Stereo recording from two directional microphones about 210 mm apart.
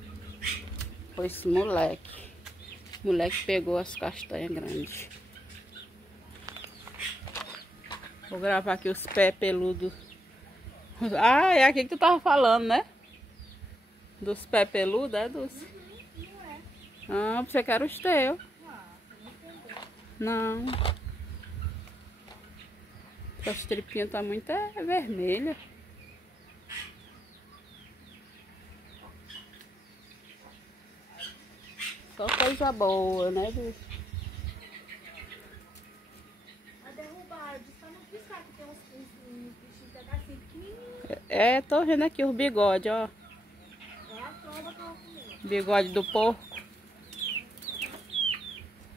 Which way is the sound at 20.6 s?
25° left (ahead or behind).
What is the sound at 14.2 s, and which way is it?
Speech, 5° left (ahead or behind).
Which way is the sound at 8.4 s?
5° left (ahead or behind).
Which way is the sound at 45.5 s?
Centre (ahead or behind).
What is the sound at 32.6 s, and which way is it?
Speech, 15° left (ahead or behind).